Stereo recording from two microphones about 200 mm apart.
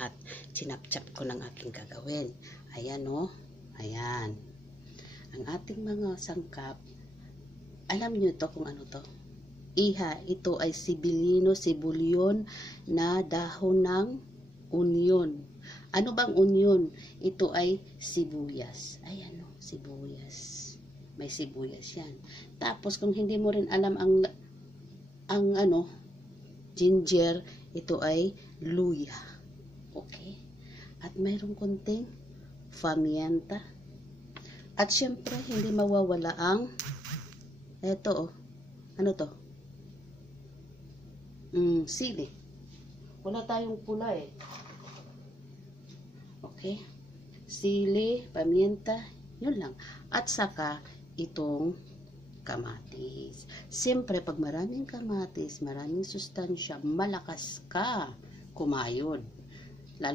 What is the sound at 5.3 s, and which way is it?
A woman's voice, 20° left (ahead or behind).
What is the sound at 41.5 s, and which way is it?
Speech, 20° left (ahead or behind).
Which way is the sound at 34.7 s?
15° left (ahead or behind).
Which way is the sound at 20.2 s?
20° left (ahead or behind).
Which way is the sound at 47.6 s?
20° left (ahead or behind).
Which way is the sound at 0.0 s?
10° left (ahead or behind).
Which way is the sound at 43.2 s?
Centre (ahead or behind).